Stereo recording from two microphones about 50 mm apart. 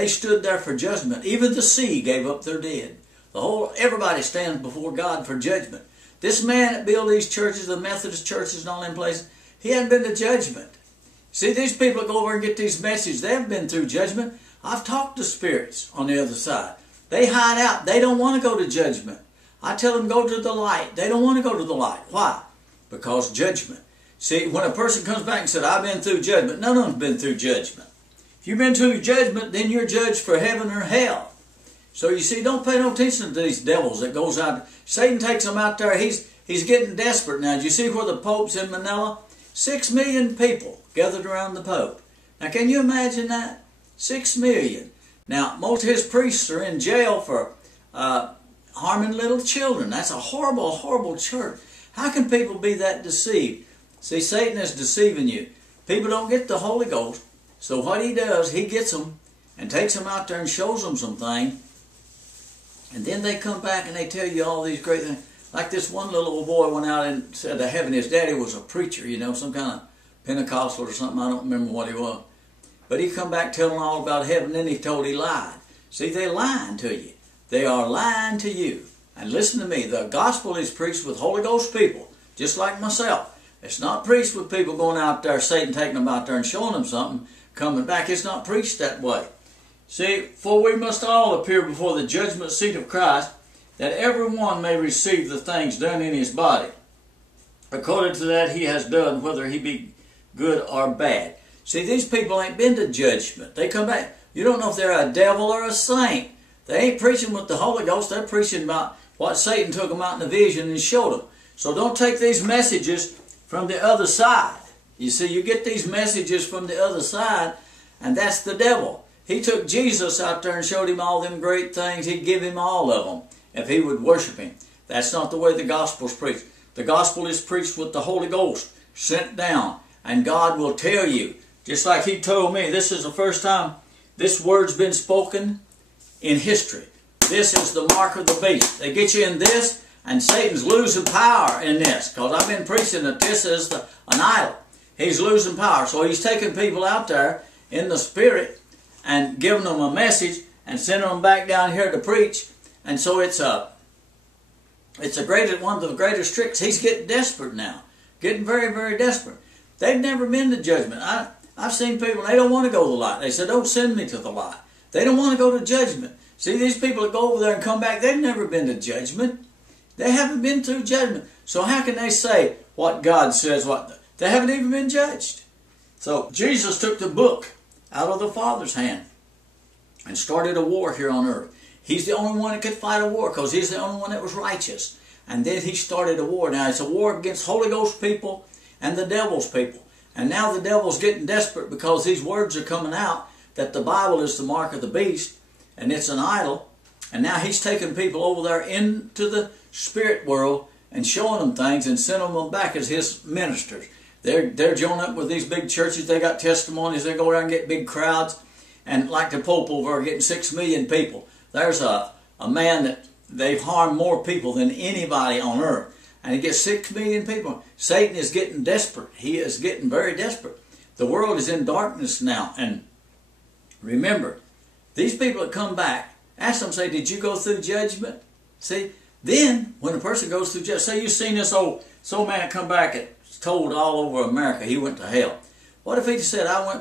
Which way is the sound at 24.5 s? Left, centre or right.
Centre.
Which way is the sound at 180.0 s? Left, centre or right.
Centre.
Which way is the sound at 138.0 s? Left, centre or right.
Centre.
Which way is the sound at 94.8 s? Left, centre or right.
Centre.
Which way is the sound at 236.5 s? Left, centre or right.
Centre.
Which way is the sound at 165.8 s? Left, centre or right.
Centre.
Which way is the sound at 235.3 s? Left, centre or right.
Centre.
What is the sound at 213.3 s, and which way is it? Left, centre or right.
Speech, centre.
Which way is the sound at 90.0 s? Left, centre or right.
Centre.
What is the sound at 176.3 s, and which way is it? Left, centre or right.
Speech, centre.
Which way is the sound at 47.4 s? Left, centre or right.
Centre.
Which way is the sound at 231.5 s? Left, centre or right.
Centre.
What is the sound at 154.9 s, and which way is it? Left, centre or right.
A man's voice, centre.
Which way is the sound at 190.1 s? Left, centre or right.
Centre.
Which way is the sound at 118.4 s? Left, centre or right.
Centre.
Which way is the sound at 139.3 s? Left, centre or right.
Centre.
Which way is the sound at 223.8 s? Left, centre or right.
Centre.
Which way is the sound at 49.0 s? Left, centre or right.
Centre.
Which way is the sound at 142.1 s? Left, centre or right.
Centre.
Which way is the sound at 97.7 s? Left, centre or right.
Centre.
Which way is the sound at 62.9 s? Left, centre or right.
Centre.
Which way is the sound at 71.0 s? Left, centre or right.
Centre.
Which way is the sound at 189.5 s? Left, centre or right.
Centre.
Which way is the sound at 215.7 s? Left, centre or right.
Centre.